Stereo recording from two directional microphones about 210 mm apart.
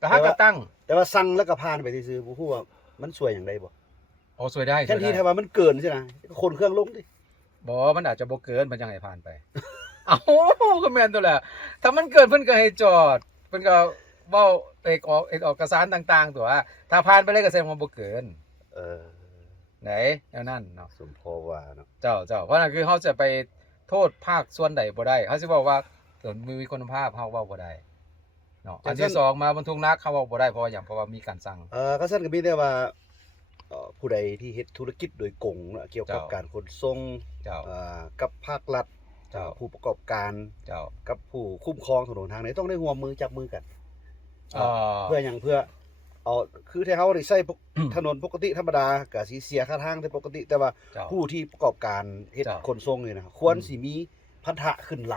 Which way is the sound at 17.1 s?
10° right (ahead or behind).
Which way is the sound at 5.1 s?
10° left (ahead or behind).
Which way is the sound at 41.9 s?
10° left (ahead or behind).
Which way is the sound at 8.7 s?
5° right (ahead or behind).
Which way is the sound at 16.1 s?
30° right (ahead or behind).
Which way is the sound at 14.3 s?
10° right (ahead or behind).